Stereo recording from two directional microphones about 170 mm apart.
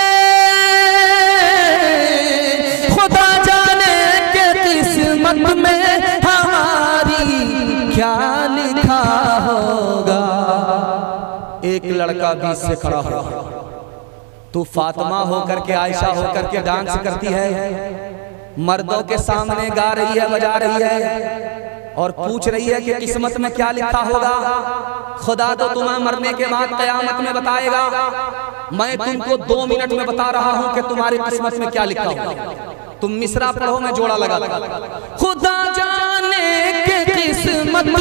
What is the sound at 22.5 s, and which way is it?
Speech, 10° right (ahead or behind).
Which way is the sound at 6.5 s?
25° right (ahead or behind).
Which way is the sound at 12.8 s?
20° right (ahead or behind).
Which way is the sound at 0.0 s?
15° right (ahead or behind).